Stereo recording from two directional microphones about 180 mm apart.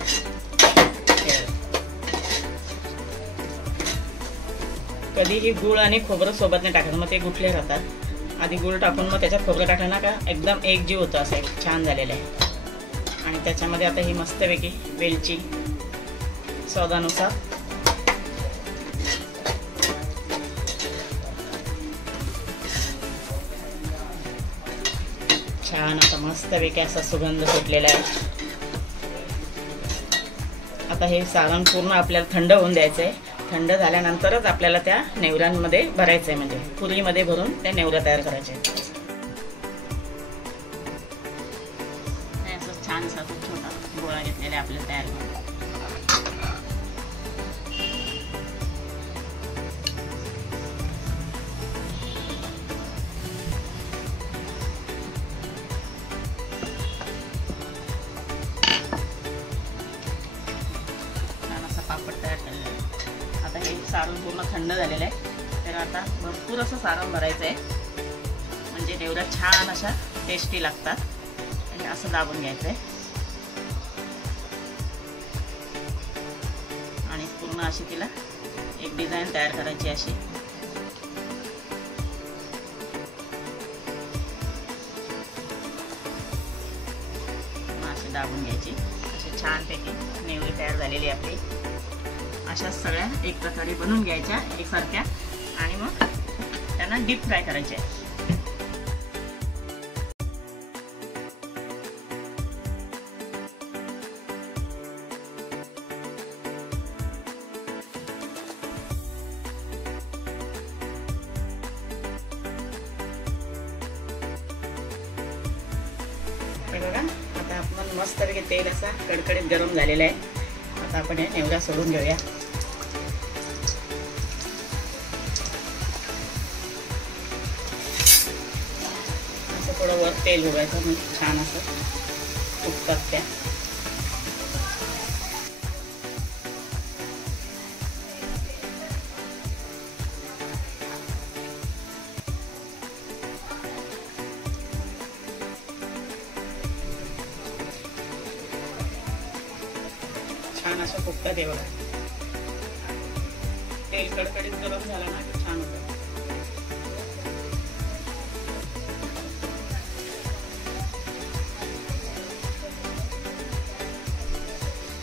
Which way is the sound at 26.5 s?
35° right (ahead or behind).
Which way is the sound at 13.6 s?
35° right (ahead or behind).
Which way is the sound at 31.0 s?
35° right (ahead or behind).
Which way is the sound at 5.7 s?
40° right (ahead or behind).